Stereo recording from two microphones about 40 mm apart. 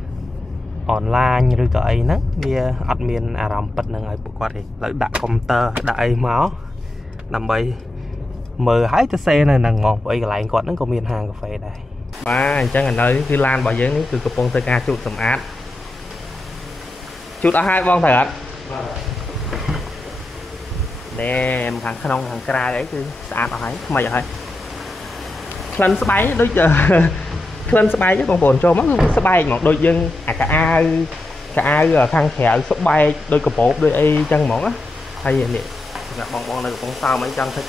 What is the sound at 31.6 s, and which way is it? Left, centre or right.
Speech, left.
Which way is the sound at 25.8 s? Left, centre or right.
Left.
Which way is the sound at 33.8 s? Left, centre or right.
Left.